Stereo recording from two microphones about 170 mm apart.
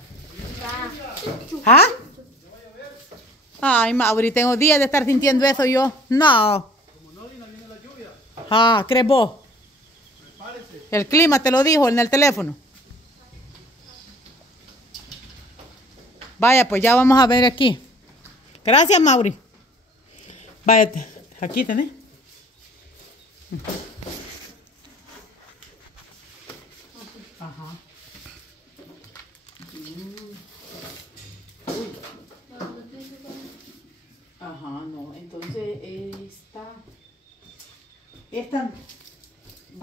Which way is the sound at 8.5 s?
30° left (ahead or behind).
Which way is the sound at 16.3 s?
15° left (ahead or behind).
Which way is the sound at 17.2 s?
25° left (ahead or behind).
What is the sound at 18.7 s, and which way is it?
A woman's voice, 40° left (ahead or behind).